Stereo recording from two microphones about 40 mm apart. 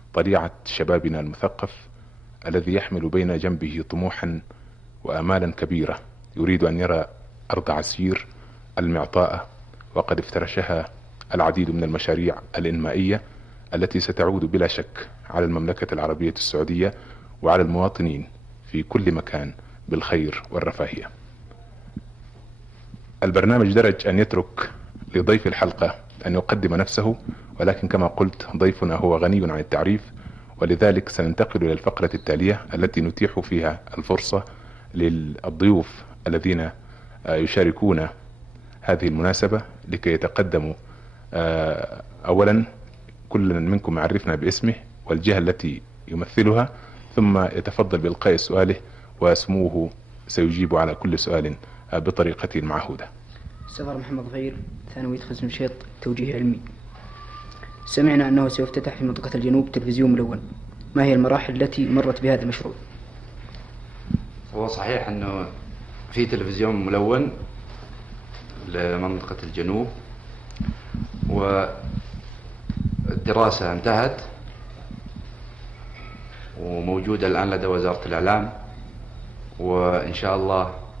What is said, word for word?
طليعة شبابنا المثقف الذي يحمل بين جنبه طموحا وآمالا كبيرة، يريد أن يرى أرض عسير المعطاءة وقد افترشها العديد من المشاريع الإنمائية التي ستعود بلا شك على المملكة العربية السعودية وعلى المواطنين في كل مكان بالخير والرفاهية. البرنامج درج أن يترك لضيف الحلقة أن يقدم نفسه، ولكن كما قلت ضيفنا هو غني عن التعريف، ولذلك سننتقل إلى الفقرة التالية التي نتيح فيها الفرصة للضيوف الذين يشاركون هذه المناسبة لكي يتقدموا. أولا كل منكم يعرفنا باسمه والجهة التي يمثلها، ثم يتفضل بإلقاء سؤاله وسموه سيجيب على كل سؤال بطريقته المعهودة. سفر محمد ظفير، ثانوية خزم شيط، توجيه علمي. سمعنا أنه سيفتتح في منطقة الجنوب تلفزيون ملون، ما هي المراحل التي مرت بهذا المشروع؟ هو صحيح أنه في تلفزيون ملون لمنطقة الجنوب، والدراسة انتهت وموجودة الآن لدى وزارة الإعلام، وإن شاء الله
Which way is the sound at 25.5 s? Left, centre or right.
Left.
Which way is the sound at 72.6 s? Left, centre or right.
Left.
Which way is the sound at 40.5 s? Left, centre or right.
Left.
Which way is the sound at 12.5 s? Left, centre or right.
Left.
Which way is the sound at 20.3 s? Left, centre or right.
Left.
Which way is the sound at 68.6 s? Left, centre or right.
Left.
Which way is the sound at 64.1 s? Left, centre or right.
Left.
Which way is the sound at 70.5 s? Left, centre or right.
Left.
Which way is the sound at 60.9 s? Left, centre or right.
Left.